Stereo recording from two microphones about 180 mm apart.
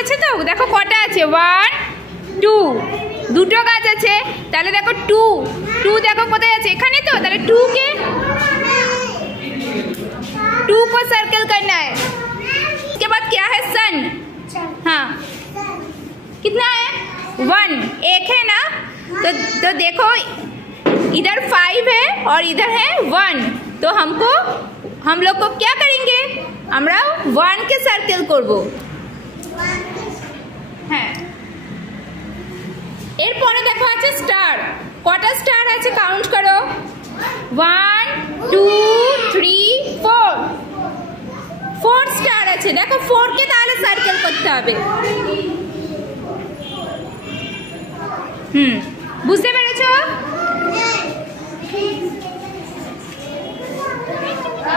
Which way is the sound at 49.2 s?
5° left (ahead or behind).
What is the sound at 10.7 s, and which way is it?
A woman's voice, 10° right (ahead or behind).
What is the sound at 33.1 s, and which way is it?
A woman's voice, 25° right (ahead or behind).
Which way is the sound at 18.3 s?
10° right (ahead or behind).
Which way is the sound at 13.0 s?
5° right (ahead or behind).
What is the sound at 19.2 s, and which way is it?
A woman's voice, 10° right (ahead or behind).